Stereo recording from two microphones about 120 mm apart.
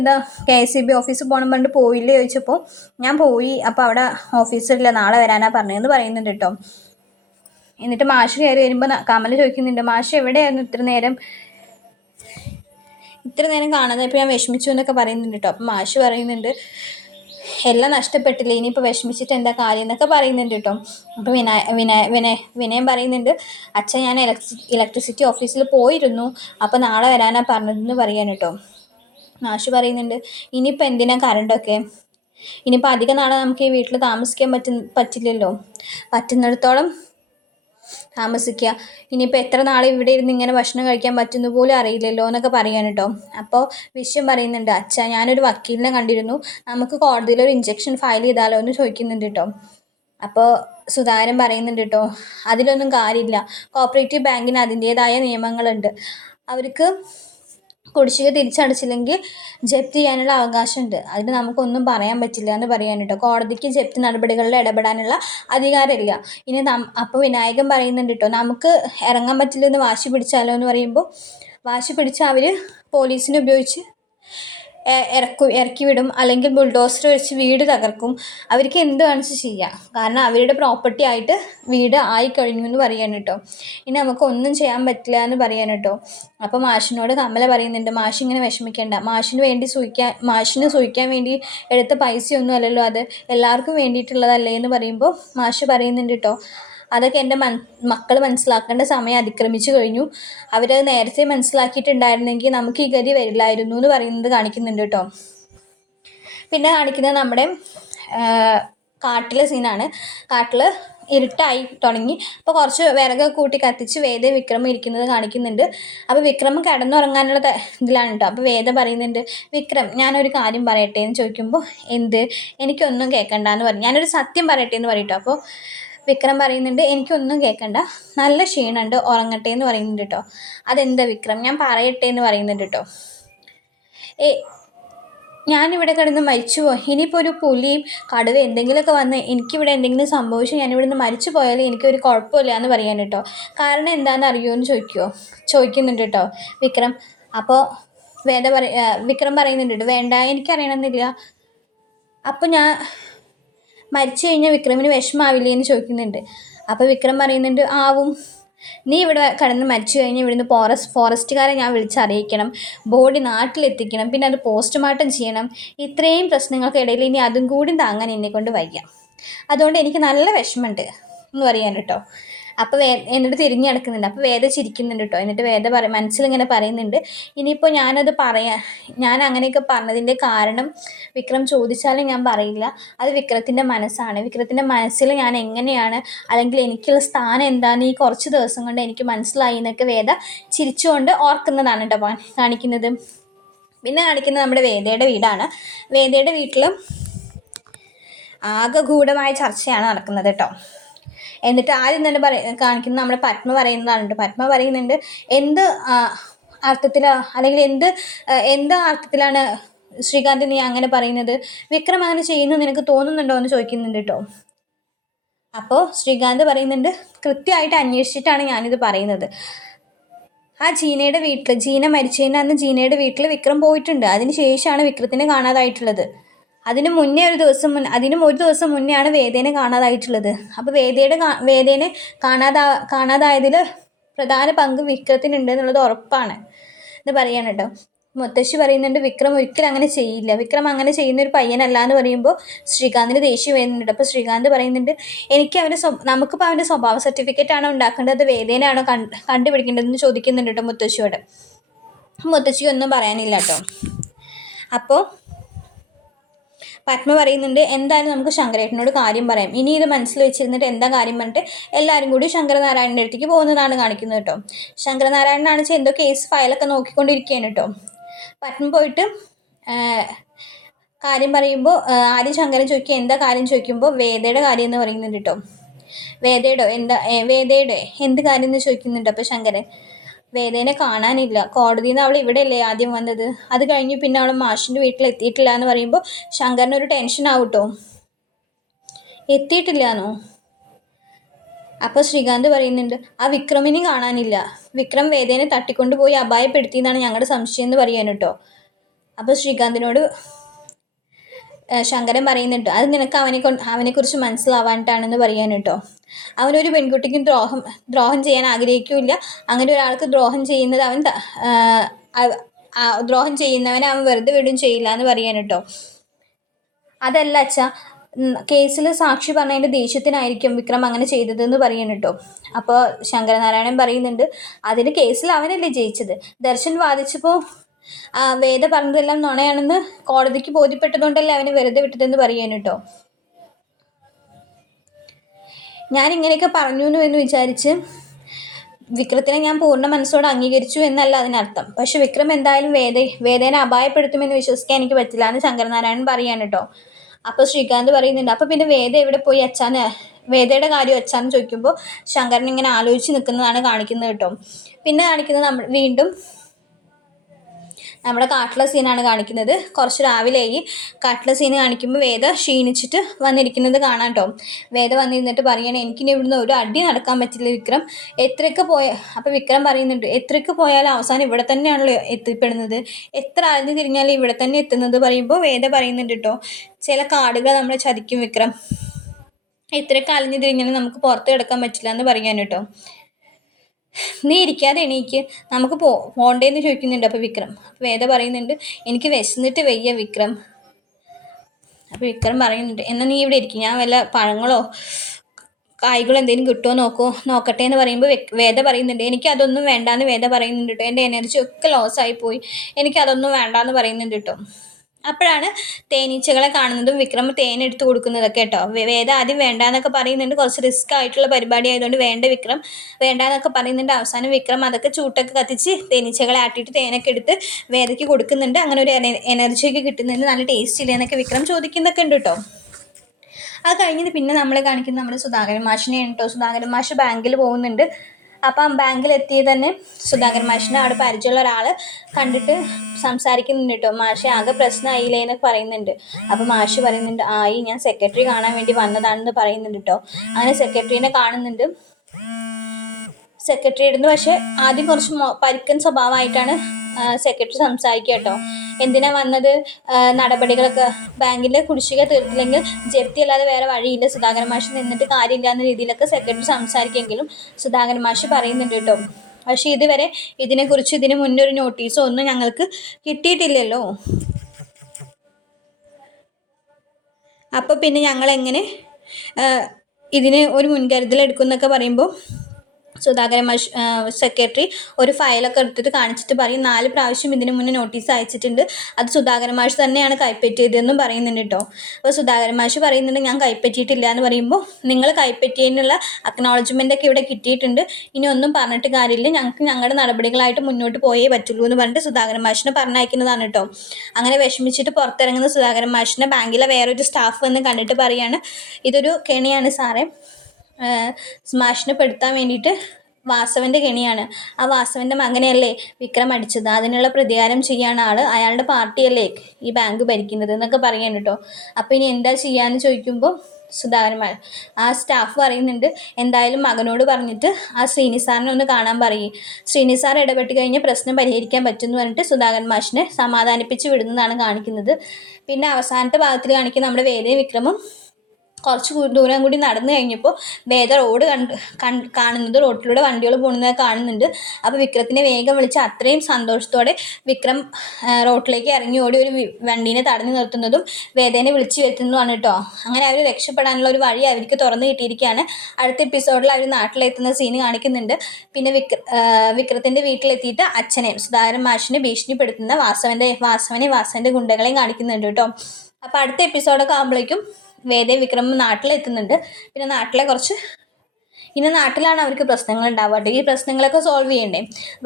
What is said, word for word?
എന്താ K S E B ഓഫീസിൽ പോകണം പറഞ്ഞിട്ട് പോയില്ലേ ചോദിച്ചപ്പോൾ ഞാൻ പോയി, അപ്പോൾ അവിടെ ഓഫീസറില്ല, നാളെ വരാനാണ് പറഞ്ഞതെന്ന് പറയുന്നുണ്ട് കേട്ടോ. എന്നിട്ട് മാഷ് കയറി വരുമ്പോൾ കമൽ ചോദിക്കുന്നുണ്ട്, മാഷ് എവിടെയായിരുന്നു ഇത്ര നേരം ഇത്ര നേരം കാണാതെ, ഇപ്പോൾ ഞാൻ വിഷമിച്ചു എന്നൊക്കെ പറയുന്നുണ്ട് കേട്ടോ. അപ്പം മാഷ് പറയുന്നുണ്ട്, എല്ലാം നഷ്ടപ്പെട്ടില്ലേ, ഇനിയിപ്പോൾ വിഷമിച്ചിട്ട് എന്താ കാര്യം എന്നൊക്കെ പറയുന്നുണ്ട് കേട്ടോ. അപ്പോൾ വിനായ വിനയ വിനയ വിനയം പറയുന്നുണ്ട്, അച്ഛൻ ഞാൻ ഇലക്ട്രി ഇലക്ട്രിസിറ്റി ഓഫീസിൽ പോയിരുന്നു, അപ്പോൾ നാളെ വരാനാണ് പറഞ്ഞതെന്ന് പറയാൻ കേട്ടോ. മാഷ് പറയുന്നുണ്ട്, ഇനിയിപ്പോൾ എന്തിനാ കറണ്ടൊക്കെ, ഇനിയിപ്പോൾ അധികം നാളെ നമുക്ക് ഈ വീട്ടിൽ താമസിക്കാൻ പറ്റ പറ്റില്ലല്ലോ പറ്റുന്നിടത്തോളം താമസിക്കുക, ഇനിയിപ്പോൾ എത്ര നാൾ ഇവിടെ ഇരുന്ന് ഇങ്ങനെ ഭക്ഷണം കഴിക്കാൻ പറ്റുന്ന പോലും അറിയില്ലല്ലോ എന്നൊക്കെ പറയാൻ കേട്ടോ. അപ്പോൾ വിശ്വം പറയുന്നുണ്ട്, അച്ഛാ ഞാനൊരു വക്കീലിനെ കണ്ടിരുന്നു, നമുക്ക് കോടതിയിൽ ഒരു ഇഞ്ചക്ഷൻ ഫയൽ ചെയ്താലോ എന്ന് ചോദിക്കുന്നുണ്ട് കേട്ടോ. അപ്പോൾ സുധാകരൻ പറയുന്നുണ്ട് കേട്ടോ, അതിലൊന്നും കാര്യമില്ല, കോപ്പറേറ്റീവ് ബാങ്കിന് അതിൻ്റേതായ നിയമങ്ങളുണ്ട്, അവർക്ക് കുടിശ്ശിക തിരിച്ചടച്ചില്ലെങ്കിൽ ജപ്തി ചെയ്യാനുള്ള അവകാശമുണ്ട്, അതിന് നമുക്കൊന്നും പറയാൻ പറ്റില്ല എന്ന് പറയാൻ കേട്ടോ. കോടതിക്ക് ജപ്തി നടപടികളിൽ ഇടപെടാനുള്ള അധികാരമില്ല. ഇനി നം അപ്പോൾ വിനായകൻ പറയുന്നുണ്ട് കേട്ടോ, നമുക്ക് ഇറങ്ങാൻ പറ്റില്ലെന്ന് വാശി പിടിച്ചാലോ എന്ന് പറയുമ്പോൾ വാശി പിടിച്ചാൽ അവർ പോലീസിനെ ഉപയോഗിച്ച് ഇറക്കും ഇറക്കി വിടും, അല്ലെങ്കിൽ ബുൾഡോസർ വെച്ച് വീട് തകർക്കും, അവർക്ക് എന്ത് വേണമെന്ന് ചെയ്യാം, കാരണം അവരുടെ പ്രോപ്പർട്ടി ആയിട്ട് വീട് ആയിക്കഴിഞ്ഞു എന്ന് പറയാൻ കേട്ടോ. ഇനി നമുക്കൊന്നും ചെയ്യാൻ പറ്റില്ല എന്ന് പറയാൻ കേട്ടോ. അപ്പോൾ മാഷിനോട് കമല പറയുന്നുണ്ട്, മാഷ് ഇങ്ങനെ വിഷമിക്കേണ്ട, മാഷിന് വേണ്ടി സൂഹിക്കാൻ മാഷിന് സൂഹിക്കാൻ വേണ്ടി എടുത്ത പൈസയൊന്നും അല്ലല്ലോ അത്, എല്ലാവർക്കും വേണ്ടിയിട്ടുള്ളതല്ലേ എന്ന് പറയുമ്പോൾ മാഷ് പറയുന്നുണ്ട് കേട്ടോ, അതൊക്കെ എൻ്റെ മൻ മക്കൾ മനസ്സിലാക്കേണ്ട സമയം അതിക്രമിച്ചു കഴിഞ്ഞു, അവരത് നേരത്തെ മനസ്സിലാക്കിയിട്ടുണ്ടായിരുന്നെങ്കിൽ നമുക്ക് ഈ ഗതി വരില്ലായിരുന്നു എന്ന് പറയുന്നത് കാണിക്കുന്നുണ്ട് കേട്ടോ. പിന്നെ കാണിക്കുന്നത് നമ്മുടെ കാട്ടിലെ സീനാണ്. കാട്ടിൽ ഇരുട്ടായി തുടങ്ങി, അപ്പോൾ കുറച്ച് വിറക് കൂട്ടി കത്തിച്ച് വേദ വിക്രമം ഇരിക്കുന്നത് കാണിക്കുന്നുണ്ട്. അപ്പോൾ വിക്രമം കിടന്നുറങ്ങാനുള്ള ഇതിലാണ് കേട്ടോ. അപ്പോൾ വേദ പറയുന്നുണ്ട്, വിക്രം ഞാനൊരു കാര്യം പറയട്ടെ എന്ന് ചോദിക്കുമ്പോൾ എന്ത്, എനിക്കൊന്നും കേൾക്കണ്ടെന്ന് പറയും, ഞാനൊരു സത്യം പറയട്ടെ എന്ന് പറയട്ടോ. അപ്പോൾ വിക്രം പറയുന്നുണ്ട്, എനിക്കൊന്നും കേൾക്കണ്ട, നല്ല ക്ഷീണമുണ്ട്, ഉറങ്ങട്ടെ എന്ന് പറയുന്നുണ്ട് കേട്ടോ. അതെന്താ വിക്രം, ഞാൻ പറയട്ടെ എന്ന് പറയുന്നുണ്ട് കേട്ടോ. ഏ ഞാനിവിടെ കിടന്ന് മരിച്ചു പോയി, ഇനിയിപ്പോൾ ഒരു പുലിയും കടുവ എന്തെങ്കിലുമൊക്കെ വന്ന് എനിക്കിവിടെ എന്തെങ്കിലും സംഭവിച്ചു ഞാനിവിടെ നിന്ന് മരിച്ചു പോയാൽ എനിക്കൊരു കുഴപ്പമില്ല എന്ന് പറയാൻ കേട്ടോ. കാരണം എന്താണെന്ന് അറിയുമോ എന്ന് ചോദിക്കുമോ ചോദിക്കുന്നുണ്ട് കേട്ടോ വിക്രം. അപ്പോൾ വേദ പറ വിക്രം പറയുന്നുണ്ട്, വേണ്ട എനിക്കറിയണമെന്നില്ല. അപ്പോൾ ഞാൻ മരിച്ചു കഴിഞ്ഞാൽ വിക്രമിന് വിഷമാവില്ലേ എന്ന് ചോദിക്കുന്നുണ്ട്. അപ്പോൾ വിക്രം പറയുന്നുണ്ട്, ആവും, നീ ഇവിടെ കിടന്ന് മരിച്ചു കഴിഞ്ഞാൽ ഇവിടുന്ന് ഫോറസ്റ്റ് ഫോറസ്റ്റുകാരെ ഞാൻ വിളിച്ചറിയിക്കണം, ബോഡി നാട്ടിലെത്തിക്കണം, പിന്നെ അത് പോസ്റ്റ്മോർട്ടം ചെയ്യണം, ഇത്രയും പ്രശ്നങ്ങൾക്കിടയിൽ ഇനി അതും കൂടി താങ്ങാൻ എന്നെക്കൊണ്ട് വയ്യ, അതുകൊണ്ട് എനിക്ക് നല്ല വിഷമമുണ്ട് എന്ന് പറയാൻ കേട്ടോ. അപ്പോൾ വേ എന്നിട്ട് തിരിഞ്ഞ് നടക്കുന്നുണ്ട്. അപ്പോൾ വേദ ചിരിക്കുന്നുണ്ട് കേട്ടോ. എന്നിട്ട് വേദ പറ മനസ്സിലിങ്ങനെ പറയുന്നുണ്ട്, ഇനിയിപ്പോൾ ഞാനത് പറയാൻ ഞാൻ അങ്ങനെയൊക്കെ പറഞ്ഞതിൻ്റെ കാരണം വിക്രം ചോദിച്ചാലും ഞാൻ പറയില്ല, അത് വിക്രത്തിൻ്റെ മനസ്സാണ്, വിക്രത്തിൻ്റെ മനസ്സിൽ ഞാൻ എങ്ങനെയാണ് അല്ലെങ്കിൽ എനിക്കുള്ള സ്ഥാനം എന്താണെന്ന് ഈ കുറച്ച് ദിവസം കൊണ്ട് എനിക്ക് മനസ്സിലായി എന്നൊക്കെ വേദ ചിരിച്ചുകൊണ്ട് ഓർക്കുന്നതാണ് കേട്ടോ കാണിക്കുന്നത്. പിന്നെ കാണിക്കുന്നത് നമ്മുടെ വേദയുടെ വീടാണ്. വേദയുടെ വീട്ടിൽ ആകെ ഗൂഢമായ ചർച്ചയാണ് നടക്കുന്നത് കേട്ടോ. എന്നിട്ട് ആദ്യം തന്നെ പറ കാണിക്കുന്നത് നമ്മുടെ പത്മ പറയുന്നതാണ് കേട്ടോ. പത്മ പറയുന്നുണ്ട്, എന്ത് അർത്ഥത്തിൽ അല്ലെങ്കിൽ എന്ത് എന്ത് അർത്ഥത്തിലാണ് ശ്രീകാന്ത് നീ അങ്ങനെ പറയുന്നത്, വിക്രം അങ്ങനെ ചെയ്യുന്നു നിനക്ക് തോന്നുന്നുണ്ടോ എന്ന് ചോദിക്കുന്നുണ്ട് കേട്ടോ. അപ്പോൾ ശ്രീകാന്ത് പറയുന്നുണ്ട്, കൃത്യമായിട്ട് അന്വേഷിച്ചിട്ടാണ് ഞാനിത് പറയുന്നത്. ആ ജീനയുടെ വീട്ടിൽ ജീന മരിച്ചതിന് അന്ന് ജീനയുടെ വീട്ടിൽ വിക്രം പോയിട്ടുണ്ട്, അതിന് ശേഷമാണ് വിക്രത്തിനെ കാണാതായിട്ടുള്ളത്. അതിന് മുന്നേ ഒരു ദിവസം മുൻ അതിനും ഒരു ദിവസം മുന്നെയാണ് വേദേനെ കാണാതായിട്ടുള്ളത്. അപ്പോൾ വേദയുടെ വേദേനെ കാണാതാ കാണാതായതിൽ പ്രധാന പങ്ക് വിക്രത്തിനുണ്ട് എന്നുള്ളത് ഉറപ്പാണ് എന്ന് പറയാൻ കേട്ടോ. മുത്തശ്ശി പറയുന്നുണ്ട്, വിക്രം ഒരിക്കലും അങ്ങനെ ചെയ്യില്ല, വിക്രം അങ്ങനെ ചെയ്യുന്ന ഒരു പയ്യനല്ല എന്ന് പറയുമ്പോൾ ശ്രീകാന്തിന് ദേഷ്യം വരുന്നുണ്ട്. അപ്പോൾ ശ്രീകാന്ത് പറയുന്നുണ്ട്, എനിക്ക് അവൻ്റെ നമുക്കിപ്പോൾ അവൻ്റെ സ്വഭാവ സർട്ടിഫിക്കറ്റ് ആണോ ഉണ്ടാക്കേണ്ടത്, വേദേനാണോ കണ്ട് കണ്ടുപിടിക്കേണ്ടതെന്ന് ചോദിക്കുന്നുണ്ട് കേട്ടോ മുത്തശ്ശിയോട്. മുത്തശ്ശിക്ക് ഒന്നും പറയാനില്ല കേട്ടോ. അപ്പോൾ പത്മ പറയുന്നുണ്ട്, എന്തായാലും നമുക്ക് ശങ്കരേട്ടനോട് കാര്യം പറയാം, ഇനി ഇത് മനസ്സിൽ വെച്ചിരുന്നിട്ട് എന്താ കാര്യം പറഞ്ഞിട്ട് എല്ലാവരും കൂടി ശങ്കരനാരായണൻ്റെ അടുത്തേക്ക് പോകുന്നതാണ് കാണിക്കുന്നത് കേട്ടോ. ശങ്കരനാരായണനാണ് വെച്ചാൽ എന്തോ കേസ് ഫയലൊക്കെ നോക്കിക്കൊണ്ടിരിക്കുകയാണ് കേട്ടോ. പത്മ പോയിട്ട് കാര്യം പറയുമ്പോൾ ആദ്യം ശങ്കരൻ ചോദിക്കുക എന്താ കാര്യം ചോദിക്കുമ്പോൾ വേദയുടെ കാര്യം എന്ന് പറയുന്നുണ്ട് കേട്ടോ. വേദയുടോ എന്താ വേദയുടെ എന്ത് കാര്യം എന്ന് ചോദിക്കുന്നുണ്ട്. അപ്പോൾ ശങ്കരൻ, വേദേനെ കാണാനില്ല, കോടതിയിൽ നിന്ന് അവൾ ഇവിടെയല്ലേ ആദ്യം വന്നത്, അത് കഴിഞ്ഞ് പിന്നെ അവൾ മാഷിൻ്റെ വീട്ടിലെത്തിയിട്ടില്ല എന്ന് പറയുമ്പോൾ ശങ്കരനൊരു ടെൻഷൻ ആവും കേട്ടോ. എത്തിയിട്ടില്ലാന്നോ? അപ്പോൾ ശ്രീകാന്ത് പറയുന്നുണ്ട്, ആ വിക്രമിനെയും കാണാനില്ല. വിക്രം വേദേനെ തട്ടിക്കൊണ്ടുപോയി അപായപ്പെടുത്തിയെന്നാണ് ഞങ്ങളുടെ സംശയം എന്ന് പറയാൻ കേട്ടോ. അപ്പോൾ ശ്രീകാന്തിനോട് ശങ്കരൻ പറയുന്നുണ്ട്, അത് നിനക്ക് അവനെ കൊണ്ട് അവനെക്കുറിച്ച് മനസ്സിലാവാനിട്ടാണെന്ന് പറയാൻ കേട്ടോ. അവനൊരു പെൺകുട്ടിക്കും ദ്രോഹം ദ്രോഹം ചെയ്യാൻ ആഗ്രഹിക്കില്ല. അങ്ങനെ ഒരാൾക്ക് ദ്രോഹം ചെയ്യുന്നത് അവൻ ദ്രോഹം ചെയ്യുന്നവനെ അവൻ വെറുതെ വിടും ചെയ്യില്ല എന്ന് പറയാൻ കേട്ടോ. അതല്ല അച്ഛാ, കേസിൽ സാക്ഷി പറഞ്ഞതിൻ്റെ ദേഷ്യത്തിനായിരിക്കും വിക്രം അങ്ങനെ ചെയ്തതെന്ന് പറയാൻ കേട്ടോ. അപ്പോൾ ശങ്കരനാരായണൻ പറയുന്നുണ്ട്, അതിന് കേസിൽ അവനല്ലേ ജയിച്ചത്. ദർശൻ വാദിച്ചപ്പോൾ വേദ പറഞ്ഞതെല്ലാം നുണയാണെന്ന് കോടതിക്ക് ബോധ്യപ്പെട്ടതുകൊണ്ടല്ലേ അവനെ വെറുതെ വിട്ടതെന്ന് പറയാൻ കേട്ടോ. ഞാൻ ഇങ്ങനെയൊക്കെ പറഞ്ഞു എന്ന് വിചാരിച്ച് വിക്രത്തിനെ ഞാൻ പൂർണ്ണ മനസ്സോടെ അംഗീകരിച്ചു എന്നല്ല അതിനർത്ഥം. പക്ഷെ വിക്രം എന്തായാലും വേദ വേദേനെ അപായപ്പെടുത്തുമെന്ന് വിശ്വസിക്കാൻ എനിക്ക് പറ്റില്ല എന്ന് ശങ്കരനാരായണൻ പറയാൻ കേട്ടോ. അപ്പോൾ ശ്രീകാന്ത് പറയുന്നുണ്ട്, അപ്പോൾ പിന്നെ വേദ എവിടെ പോയി അച്ഛാന്ന് വേദയുടെ കാര്യം അച്ഛാന്ന് ചോദിക്കുമ്പോൾ ശങ്കരൻ ഇങ്ങനെ ആലോചിച്ച് നിൽക്കുന്നതാണ് കാണിക്കുന്നത് കേട്ടോ. പിന്നെ കാണിക്കുന്നത് നമ്മൾ വീണ്ടും നമ്മുടെ കാട്ടിലെ സീനാണ് കാണിക്കുന്നത്. കുറച്ച് രാവിലെയായി. കാട്ടിലെ സീന് കാണിക്കുമ്പോൾ വേദ ക്ഷീണിച്ചിട്ട് വന്നിരിക്കുന്നത് കാണാം കേട്ടോ. വേദ വന്നിരുന്നിട്ട് പറയണേ, എനിക്കിനി ഇവിടുന്ന് ഒരു അടി നടക്കാൻ പറ്റില്ല വിക്രം. എത്രയൊക്കെ പോയ അപ്പോൾ വിക്രം പറയുന്നുണ്ട്, എത്രയൊക്കെ പോയാലും അവസാനം ഇവിടെ തന്നെയാണല്ലോ എത്തിപ്പെടുന്നത്. എത്ര അഴിഞ്ഞു തിരിഞ്ഞാലും ഇവിടെ തന്നെ എത്തുന്നത് പറയുമ്പോൾ വേദ പറയുന്നുണ്ട് കേട്ടോ, ചില കാടുകൾ നമ്മളെ ചതിക്കും വിക്രം. എത്രയൊക്കെ അലിഞ്ഞു തിരിഞ്ഞാലും നമുക്ക് പുറത്ത് കിടക്കാൻ പറ്റില്ല എന്ന് പറയാൻ കേട്ടോ. നീ ഇരിക്കാതെ എണീക്ക്, നമുക്ക് പോ പോണ്ടേന്ന് ചോദിക്കുന്നുണ്ട് അപ്പോൾ വിക്രം. അപ്പോൾ വേദ പറയുന്നുണ്ട്, എനിക്ക് വിശന്നിട്ട് വയ്യ വിക്രം. അപ്പോൾ വിക്രം പറയുന്നുണ്ട്, എന്നാൽ നീ ഇവിടെ ഇരിക്കും, ഞാൻ വല്ല പഴങ്ങളോ കായ്കളോ എന്തെങ്കിലും കിട്ടുമോ നോക്കോ നോക്കട്ടെ എന്ന് പറയുമ്പോൾ വേദ പറയുന്നുണ്ട്, എനിക്കതൊന്നും വേണ്ടാന്ന് വേദ പറയുന്നുണ്ട് കേട്ടോ. എൻ്റെ എനർജി ഒക്കെ ലോസായി പോയി, എനിക്കതൊന്നും വേണ്ടാന്ന് പറയുന്നുണ്ട് കേട്ടോ. അപ്പോഴാണ് തേനീച്ചകളെ കാണുന്നതും വിക്രം തേനെടുത്ത് കൊടുക്കുന്നതൊക്കെ കേട്ടോ. വേദ ആദ്യം വേണ്ടാന്നൊക്കെ പറയുന്നുണ്ട്, കുറച്ച് റിസ്ക് ആയിട്ടുള്ള പരിപാടി ആയതുകൊണ്ട് വേണ്ട വിക്രം വേണ്ടാന്നൊക്കെ പറയുന്നുണ്ട്. അവസാനം വിക്രം അതൊക്കെ ചൂട്ടൊക്കെ കത്തിച്ച് തേനീച്ചകളെ ആട്ടിയിട്ട് തേനൊക്കെ എടുത്ത് വേദയ്ക്ക് കൊടുക്കുന്നുണ്ട്. അങ്ങനെ ഒരു എനർജിയൊക്കെ കിട്ടുന്നുണ്ട്. നല്ല ടേസ്റ്റ് ഇല്ല എന്നൊക്കെ വിക്രം ചോദിക്കുന്നൊക്കെ ഉണ്ട് കേട്ടോ. അത് കഴിഞ്ഞിട്ട് പിന്നെ നമ്മൾ കാണിക്കുന്നത് നമ്മുടെ സുധാകരൻ മാഷിനെയാണ് കേട്ടോ. സുധാകരൻ മാഷ് ബാങ്കിൽ പോകുന്നുണ്ട്. അപ്പം ബാങ്കിലെത്തിയത് തന്നെ സുധാകരൻ മാഷിനെ അവിടെ പരിചയമുള്ള ഒരാൾ കണ്ടിട്ട് സംസാരിക്കുന്നുണ്ട് കേട്ടോ. മാഷ് ആകെ പ്രശ്നമായില്ലേ എന്നൊക്കെ പറയുന്നുണ്ട്. അപ്പോൾ മാഷ് പറയുന്നുണ്ട്, ആയി, ഞാൻ സെക്രട്ടറി കാണാൻ വേണ്ടി വന്നതാണെന്ന് പറയുന്നുണ്ട് കേട്ടോ. അങ്ങനെ സെക്രട്ടറീനെ കാണുന്നുണ്ട്. സെക്രട്ടറി ഇടുന്നു. പക്ഷേ ആദ്യം കുറച്ച് പരുക്കൻ സ്വഭാവമായിട്ടാണ് സെക്രട്ടറി സംസാരിക്കുക കേട്ടോ. എന്തിനാ വന്നത്, നടപടികളൊക്കെ ബാങ്കിലെ കുടിശ്ശിക തീർത്തില്ലെങ്കിൽ ജപ്തി അല്ലാതെ വേറെ വഴിയില്ല, സുധാകരൻ മാഷ് നിന്നിട്ട് കാര്യമില്ല എന്ന രീതിയിലൊക്കെ സെക്രട്ടറി സംസാരിക്കുമെങ്കിലും സുധാകരൻ മാഷ് പറയുന്നുണ്ട് കേട്ടോ, പക്ഷേ ഇതുവരെ ഇതിനെക്കുറിച്ച് ഇതിന് മുന്നേ ഒരു നോട്ടീസോ ഒന്നും ഞങ്ങൾക്ക് കിട്ടിയിട്ടില്ലല്ലോ. അപ്പോൾ പിന്നെ ഞങ്ങളെങ്ങനെ ഇതിന് ഒരു മുൻകരുതൽ എടുക്കുമെന്നൊക്കെ പറയുമ്പോൾ സുധാകരൻ മാഷ് സെക്രട്ടറി ഒരു ഫയലൊക്കെ എടുത്തിട്ട് കാണിച്ചിട്ട് പറയും, നാല് പ്രാവശ്യം ഇതിന് മുന്നേ നോട്ടീസ് അയച്ചിട്ടുണ്ട്, അത് സുധാകരൻ മാഷ് തന്നെയാണ് കൈപ്പറ്റിയതെന്നും പറയുന്നുണ്ട് കേട്ടോ. അപ്പോൾ സുധാകരൻ മാഷ് പറയുന്നുണ്ട്, ഞാൻ കൈപ്പറ്റിയിട്ടില്ല എന്ന് പറയുമ്പോൾ നിങ്ങൾ കൈപ്പറ്റിയതിനുള്ള അക്നോളജ്മെൻ്റ് ഒക്കെ ഇവിടെ കിട്ടിയിട്ടുണ്ട്, ഇനി ഒന്നും പറഞ്ഞിട്ട് കാര്യമില്ല, ഞങ്ങൾക്ക് ഞങ്ങളുടെ നടപടികളായിട്ട് മുന്നോട്ട് പോയേ പറ്റുള്ളൂ എന്ന് പറഞ്ഞിട്ട് സുധാകരൻ മാഷിനെ പറഞ്ഞയക്കുന്നതാണ് കേട്ടോ. അങ്ങനെ വിഷമിച്ചിട്ട് പുറത്തിറങ്ങുന്ന സുധാകരൻ മാഷിനെ ബാങ്കിലെ വേറൊരു സ്റ്റാഫ് വന്ന് കണ്ടിട്ട് പറയാണ്, ഇതൊരു കെണിയാണ് സാറേ, സ്മാഷിനെ പെടുത്താൻ വേണ്ടിയിട്ട് വാസവൻ്റെ കെണിയാണ്, ആ വാസവൻ്റെ മകനെയല്ലേ വിക്രം അടിച്ചത്, അതിനുള്ള പ്രതികാരം ചെയ്യാണ് ആൾ, അയാളുടെ പാർട്ടിയല്ലേ ഈ ബാങ്ക് ഭരിക്കുന്നത് എന്നൊക്കെ പറയാൻ കേട്ടോ. അപ്പോൾ ഇനി എന്താ ചെയ്യാന്ന് ചോദിക്കുമ്പോൾ സുധാകരൻ ആ സ്റ്റാഫ് പറയുന്നുണ്ട്, എന്തായാലും മകനോട് പറഞ്ഞിട്ട് ആ ശ്രീനി സാറിനെ ഒന്ന് കാണാൻ പറയും, ശ്രീനി സാർ ഇടപെട്ട് കഴിഞ്ഞാൽ പ്രശ്നം പരിഹരിക്കാൻ പറ്റുമെന്ന് പറഞ്ഞിട്ട് സുധാകരൻ മാഷിനെ സമാധാനിപ്പിച്ച് വിടുന്നതാണ് കാണിക്കുന്നത്. പിന്നെ അവസാനത്തെ ഭാഗത്തിൽ കാണിക്കുന്ന നമ്മുടെ വേദയും വിക്രമും കുറച്ച് ദൂരം കൂടി നടന്നു കഴിഞ്ഞപ്പോൾ വേദ റോഡ് കണ്ട് കണ്ട് കാണുന്നത് റോഡിലൂടെ വണ്ടികൾ പോകുന്നത് കാണുന്നുണ്ട്. അപ്പോൾ വിക്രത്തിനെ വേഗം വിളിച്ച് അത്രയും സന്തോഷത്തോടെ വിക്രം റോഡിലേക്ക് ഇറങ്ങി ഓടി ഒരു വണ്ടീനെ തടഞ്ഞു നിർത്തുന്നതും വേദേനെ വിളിച്ചു വരുത്തുന്നതുമാണ് കേട്ടോ. അങ്ങനെ അവർ രക്ഷപ്പെടാനുള്ള ഒരു വഴി അവർക്ക് തുറന്നു കിട്ടിയിരിക്കുകയാണ്. അടുത്ത എപ്പിസോഡിൽ അവർ നാട്ടിലെത്തുന്ന സീന് കാണിക്കുന്നുണ്ട്. പിന്നെ വിക്ര വിക്രത്തിൻ്റെ വീട്ടിലെത്തിയിട്ട് അച്ഛനെ സുധാകരൻ മാഷിനെ ഭീഷണിപ്പെടുത്തുന്ന വാസവൻ്റെ വാസവനെ വാസവൻ്റെ ഗുണ്ടകളെയും കാണിക്കുന്നുണ്ട് കേട്ടോ. അപ്പോൾ അടുത്ത എപ്പിസോഡൊക്കെ ആകുമ്പോഴേക്കും വേദയും വിക്രമും നാട്ടിലെത്തുന്നുണ്ട്. പിന്നെ നാട്ടിലെ കുറച്ച് ഇനി നാട്ടിലാണ് അവർക്ക് പ്രശ്നങ്ങൾ ഉണ്ടാവുക. ഈ പ്രശ്നങ്ങളൊക്കെ സോൾവ് ചെയ്യണ്ടേ.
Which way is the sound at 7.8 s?
20° left (ahead or behind).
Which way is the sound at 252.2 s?
30° left (ahead or behind).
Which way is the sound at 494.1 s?
50° left (ahead or behind).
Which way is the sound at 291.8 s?
40° left (ahead or behind).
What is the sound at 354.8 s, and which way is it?
A woman's voice, 40° left (ahead or behind).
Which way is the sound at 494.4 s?
45° left (ahead or behind).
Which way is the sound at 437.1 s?
45° left (ahead or behind).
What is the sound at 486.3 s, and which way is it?
A woman's voice, 45° left (ahead or behind).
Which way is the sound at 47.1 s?
35° left (ahead or behind).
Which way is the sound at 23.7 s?
40° left (ahead or behind).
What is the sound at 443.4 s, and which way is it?
A woman's voice, 40° left (ahead or behind).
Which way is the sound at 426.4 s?
30° left (ahead or behind).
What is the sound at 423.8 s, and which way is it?
A woman's voice, 60° left (ahead or behind).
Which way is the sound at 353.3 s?
50° left (ahead or behind).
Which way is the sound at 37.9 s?
30° left (ahead or behind).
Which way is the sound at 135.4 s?
35° left (ahead or behind).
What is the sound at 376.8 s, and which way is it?
A woman's voice, 60° left (ahead or behind).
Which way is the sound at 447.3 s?
40° left (ahead or behind).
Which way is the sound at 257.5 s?
35° left (ahead or behind).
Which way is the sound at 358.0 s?
45° left (ahead or behind).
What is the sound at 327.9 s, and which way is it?
A woman's voice, 40° left (ahead or behind).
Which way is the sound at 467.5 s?
55° left (ahead or behind).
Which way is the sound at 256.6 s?
50° left (ahead or behind).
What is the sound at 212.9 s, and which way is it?
A woman's voice, 20° left (ahead or behind).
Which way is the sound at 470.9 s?
50° left (ahead or behind).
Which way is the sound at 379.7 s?
60° left (ahead or behind).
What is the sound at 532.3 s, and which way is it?
A woman's voice, 45° left (ahead or behind).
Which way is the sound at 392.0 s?
50° left (ahead or behind).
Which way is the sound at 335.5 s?
35° left (ahead or behind).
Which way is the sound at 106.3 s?
35° left (ahead or behind).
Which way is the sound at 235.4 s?
25° left (ahead or behind).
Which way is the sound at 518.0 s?
45° left (ahead or behind).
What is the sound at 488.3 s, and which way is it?
A woman's voice, 50° left (ahead or behind).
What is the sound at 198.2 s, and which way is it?
A woman's voice, 45° left (ahead or behind).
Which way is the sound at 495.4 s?
70° left (ahead or behind).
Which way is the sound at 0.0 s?
25° left (ahead or behind).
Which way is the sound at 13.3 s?
45° left (ahead or behind).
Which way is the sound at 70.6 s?
40° left (ahead or behind).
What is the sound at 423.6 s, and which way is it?
Speech, 65° left (ahead or behind).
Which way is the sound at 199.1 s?
20° left (ahead or behind).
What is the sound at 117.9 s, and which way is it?
A woman's voice, 45° left (ahead or behind).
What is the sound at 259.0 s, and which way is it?
A woman's voice, 45° left (ahead or behind).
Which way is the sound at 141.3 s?
35° left (ahead or behind).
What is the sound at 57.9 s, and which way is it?
A woman's voice, 25° left (ahead or behind).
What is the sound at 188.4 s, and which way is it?
A woman's voice, 35° left (ahead or behind).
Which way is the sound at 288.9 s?
40° left (ahead or behind).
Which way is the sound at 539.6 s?
55° left (ahead or behind).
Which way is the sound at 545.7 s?
40° left (ahead or behind).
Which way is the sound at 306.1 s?
40° left (ahead or behind).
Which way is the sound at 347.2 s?
35° left (ahead or behind).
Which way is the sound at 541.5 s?
40° left (ahead or behind).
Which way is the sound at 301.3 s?
45° left (ahead or behind).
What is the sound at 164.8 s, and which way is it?
A woman's voice, 35° left (ahead or behind).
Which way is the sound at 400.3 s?
55° left (ahead or behind).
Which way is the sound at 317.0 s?
30° left (ahead or behind).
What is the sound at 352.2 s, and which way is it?
A woman's voice, 40° left (ahead or behind).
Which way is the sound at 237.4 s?
25° left (ahead or behind).